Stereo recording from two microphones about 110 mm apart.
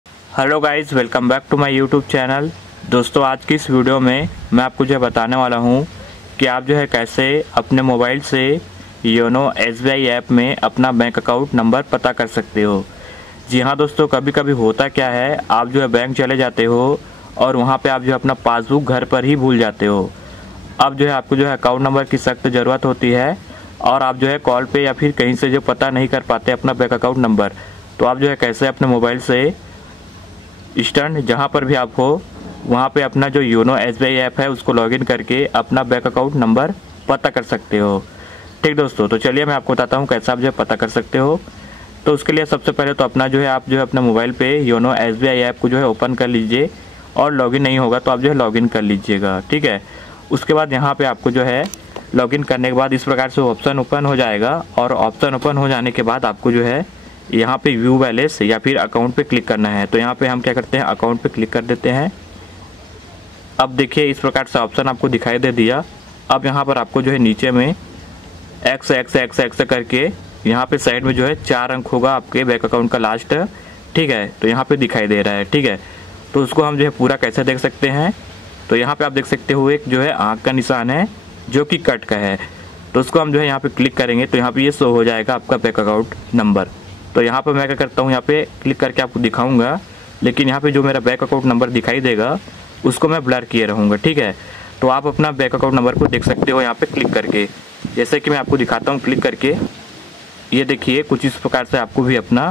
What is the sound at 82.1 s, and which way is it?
Speech, 20° left (ahead or behind).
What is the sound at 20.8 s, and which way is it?
Speech, 20° left (ahead or behind).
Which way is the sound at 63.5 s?
20° left (ahead or behind).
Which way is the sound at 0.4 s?
20° left (ahead or behind).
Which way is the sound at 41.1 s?
20° left (ahead or behind).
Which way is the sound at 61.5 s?
20° left (ahead or behind).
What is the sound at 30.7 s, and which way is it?
Speech, 20° left (ahead or behind).